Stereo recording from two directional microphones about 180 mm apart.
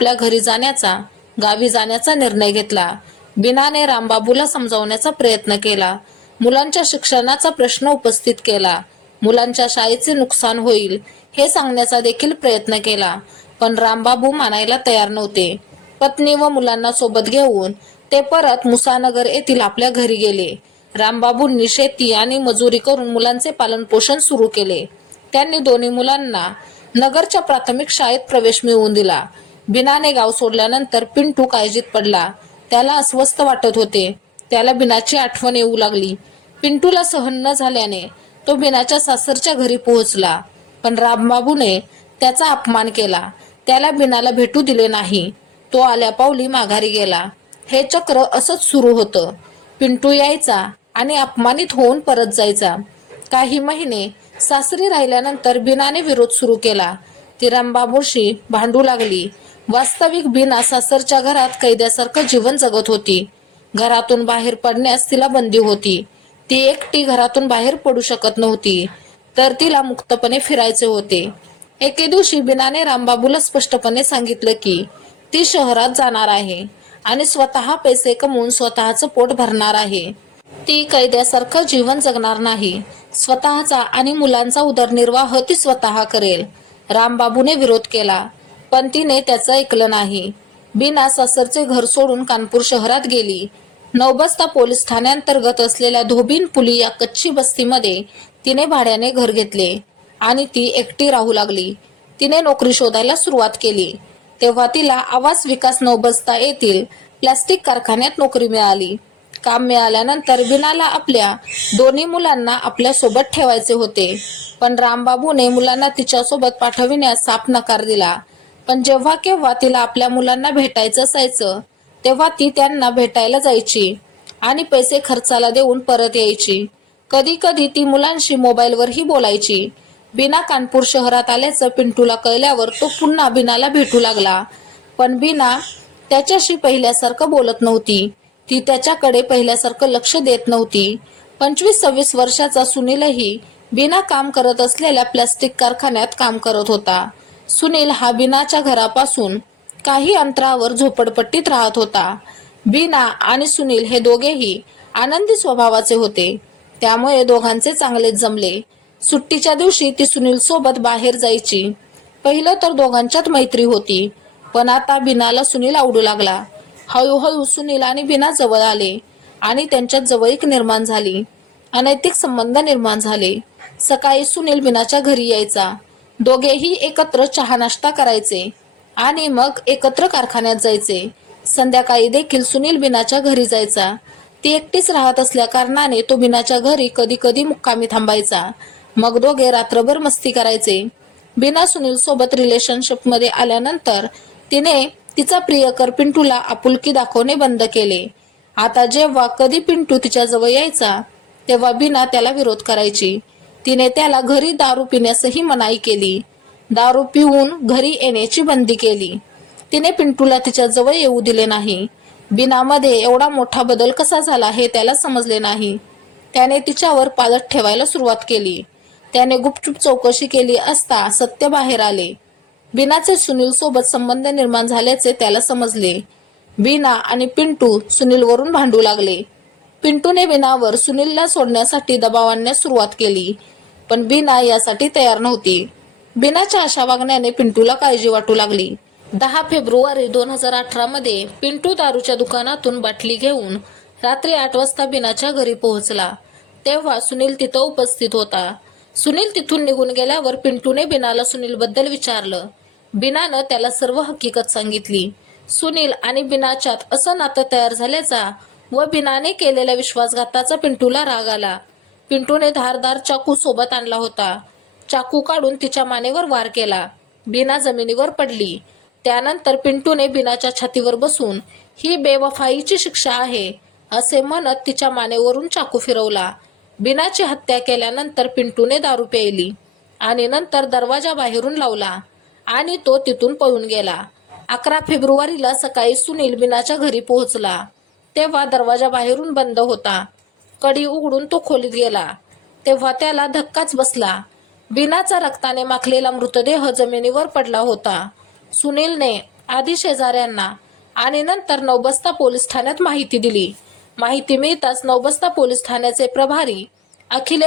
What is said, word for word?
आपल्या घरी जाण्याचा, गावी जाण्याचा निर्णय घेतला. बीनाने रामबाबूला समजावण्याचा प्रयत्न केला. मुलांच्या शिक्षणाचा प्रश्न उपस्थित केला. मुलांच्या शाळेचे नुकसान होईल हे सांगण्याचा देखील प्रयत्न केला, पण रामबाबू मानायला तयार नव्हते. पत्नी व मुलांना सोबत घेऊन ते परत मुसानगर येथील आपल्या घरी गेले. रामबाबूंनी शेती आणि मजुरी करून मुलांचे पालन पोषण सुरू केले. त्यांनी दोन्ही मुलांना नगरच्या प्राथमिक शाळेत प्रवेश मिळवून दिला. बीनाने गाव सोडल्यानंतर पिंटू काळजीत पडला. त्याला अस्वस्थ वाटत होते. त्याला बीनाची आठवण येऊ लागली. पिंटूला सहन न झाल्याने तो बीनाच्या सासरच्या घरी पोहोचला, पण रामबाबूने त्याचा अपमान केला. त्याला बीनाला भेटू दिले नाही. तो आल्या पावली माघारी गेला. हे चक्र असंच सुरू होतं. पिंटू यायचा आणि अपमानित होऊन परत जायचा. काही महिने सासरी राहिल्यानंतर बीनाने विरोध सुरू केला. ती रामबाबूशी भांडू लागली. वास्तविक बीना सासरच्या घरात कैद्यासारखं जीवन जगत होती. घरातून बाहेर पडण्यास तिला बंदी होती. ती एकटी घरातून बाहेर पडू शकत नव्हती, तर तिला मुक्तपणे फिरायचे होते. एके दिवशी बीनाने रामबाबूला स्पष्टपणे सांगितलं की ती शहरात जाणार आहे आणि स्वतः पैसे कमवून स्वतःचं पोट भरणार आहे. ती कैद्यासारखं जीवन जगणार नाही. स्वतःचा आणि मुलांचा उदरनिर्वाह ती स्वतः करेल. रामबाबूने विरोध केला, पण तिने त्याचं ऐकलं नाही. बीना सासरचे घर सोडून कानपूर शहरात गेली. नवबस्ता पोलीस ठाण्याअंतर्गत असलेल्या धोबीन पुली या कच्ची बस्तीमध्ये तिने भाड्याने घर घेतले आणि ती एकटी राहू लागली. तिने नोकरी शोधायला सुरुवात केली. तेव्हा तिला आवास विकास नवबस्ता येथील प्लास्टिक कारखान्यात नोकरी मिळाली. काम मिळाल्यानंतर बीनाला आपल्या दोन्ही मुलांना आपल्या सोबत ठेवायचे होते, पण रामबाबूने मुलांना तिच्यासोबत पाठविण्यास साफ नकार दिला. पण जेव्हा केव्हा तिला आपल्या मुलांना भेटायचं असायचं तेव्हा ती त्यांना भेटायला जायची आणि पैसे खर्चाला देऊन परत यायची. कधी कधी ती मुलांशी मोबाईलवरही बोलायची. बीना कानपूर शहरात आल्याचं पिंटूला कळल्यावर तो पुन्हा बीनाला भेटू लागला, पण बीना त्याच्याशी पहिल्यासारखं बोलत नव्हती. ती त्याच्याकडे पहिल्यासारखं लक्ष देत नव्हती. पंचवीस सव्वीस वर्षाचा सुनीलही बीना काम करत असलेल्या प्लास्टिक कारखान्यात काम करत होता. सुनील हा बीनाच्या घरापासून काही अंतरावर झोपडपट्टीत राहत होता. बीना आणि सुनील हे दोघेही आनंदी स्वभावाचे होते, त्यामुळे दोघांचे चांगलेच जमले. सुट्टीच्या दिवशी ती सुनील सोबत बाहेर जायची. पहिलं तर दोघांच्यात मैत्री होती, पण आता बीनाला सुनील आवडू लागला. हळूहळू सुनील आणि बीना जवळ आले आणि त्यांच्यात जवळीक निर्माण झाली. अनैतिक संबंध निर्माण झाले. सकाळी सुनील बीनाच्या घरी यायचा. दोघेही एकत्र चहा नाश्ता करायचे आणि मग एकत्र कारखान्यात जायचे. संध्याकाळी देखील सुनील बीनाच्या घरी जायचा. ती एकटीच राहत असल्या कारणाने तो बीनाच्या घरी कधी कधी मुक्कामी थांबायचा. मग दोघे रात्रभर मस्ती करायचे. बीना सुनील सोबत रिलेशनशिप मध्ये आल्यानंतर तिने तिचा प्रियकर पिंटूला आपुलकी दाखवणे बंद केले. आता जेव्हा कधी पिंटू तिच्या जवळ यायचा तेव्हा बीना त्याला विरोध करायची. तिने त्याला घरी दारू पिण्यासही मनाई केली. दारू पिऊन घरी येण्याची बंदी केली. तिने पिंटूला तिच्या जवळ येऊ दिले नाही. बीनामध्ये एवढा मोठा बदल कसा झाला हे त्याला समजले नाही. त्याने तिच्यावर पाळत ठेवायला सुरुवात केली. त्याने गुपचूप चौकशी केली असता सत्य बाहेर आले. बीनाचे सुनील सोबत संबंध निर्माण झाल्याचे त्याला समजले. बीना आणि पिंटू सुनीलवरून भांडू लागले. पिंटूने बीनावर सुनीलला सोडण्यासाठी दबाव आणण्यास सुरुवात केली, पण बीना यासाठी तयार नव्हती. बीनाच्या अशा वागण्याने पिंटूला काळजी वाटू लागली. दहा फेब्रुवारी दोन हजार अठरा मध्ये पिंटू दारूच्या दुकानातून बाटली घेऊन रात्री आठ वाजता बीनाच्या घरी पोहोचला. तेव्हा सुनील तिथं उपस्थित होता. सुनील तिथून निघून गेल्यावर पिंटूने बीनाला सुनील बद्दल विचारलं. बीनानं त्याला सर्व हकीकत सांगितली. सुनील आणि बीनाच्यात असं नातं तयार झाल्याचा व बीनाने केलेल्या विश्वासघाताचा पिंटूला राग आला. पिंटूने धारदार चाकू सोबत आणला होता. चाकू काढून तिच्या मानेवर वार केला. बीना जमिनीवर पडली. त्यानंतर पिंटूने बीनाच्या छातीवर बसून ही बेवफाईची शिक्षा आहे असे म्हणत तिच्या मानेवरून चाकू फिरवला. बीनाची हत्या केल्यानंतर पिंटूने दारू प्यायली आणि नंतर दरवाजा बाहेरून लावला आणि तो तिथून पळून गेला. अकरा फेब्रुवारीला सकाळी सुनील बीनाच्या घरी पोहोचला. तेव्हा दरवाजा बाहेरून बंद होता. कडी उघडून तो खोलीत गेला तेव्हा त्याला धक्काच बसला. बीनाचा रक्ताने माखलेला मृतदेह जमिनीवर पडला होता. सुनीलने आधी शेजाऱ्यांना आणि नंतर नवबस्ता पोलीस ठाण्यात माहिती दिली. माहिती मिळताच नवबस्ता पोलीस ठाण्याचे प्रभारी अखिलेश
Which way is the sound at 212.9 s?
25° left (ahead or behind).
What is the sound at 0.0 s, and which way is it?
A woman's voice, 30° left (ahead or behind).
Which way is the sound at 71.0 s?
30° left (ahead or behind).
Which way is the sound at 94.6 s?
25° left (ahead or behind).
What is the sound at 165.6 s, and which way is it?
A woman's voice, 25° left (ahead or behind).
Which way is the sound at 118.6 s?
25° left (ahead or behind).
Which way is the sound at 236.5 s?
25° left (ahead or behind).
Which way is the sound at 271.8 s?
35° left (ahead or behind).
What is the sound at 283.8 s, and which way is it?
A woman's voice, 35° left (ahead or behind).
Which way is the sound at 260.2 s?
35° left (ahead or behind).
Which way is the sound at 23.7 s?
25° left (ahead or behind).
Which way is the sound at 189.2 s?
30° left (ahead or behind).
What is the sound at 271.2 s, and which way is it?
A woman's voice, 20° left (ahead or behind).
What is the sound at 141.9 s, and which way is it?
A woman's voice, 25° left (ahead or behind).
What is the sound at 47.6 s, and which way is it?
A woman's voice, 30° left (ahead or behind).